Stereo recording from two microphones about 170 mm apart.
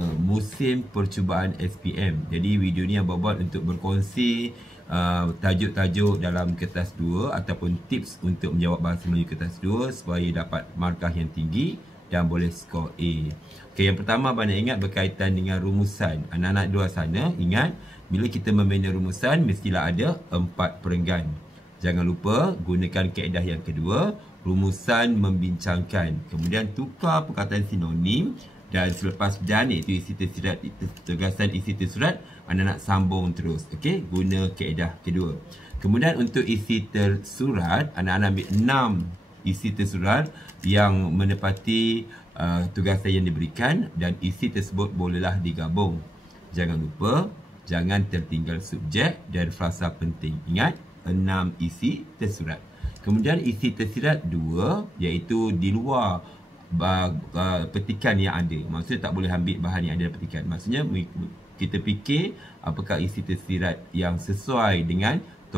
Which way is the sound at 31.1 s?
5° right (ahead or behind).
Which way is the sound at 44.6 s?
Centre (ahead or behind).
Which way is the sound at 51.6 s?
45° left (ahead or behind).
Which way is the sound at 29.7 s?
50° left (ahead or behind).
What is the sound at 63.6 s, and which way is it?
Speech, 5° right (ahead or behind).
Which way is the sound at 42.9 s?
Centre (ahead or behind).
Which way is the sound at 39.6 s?
Centre (ahead or behind).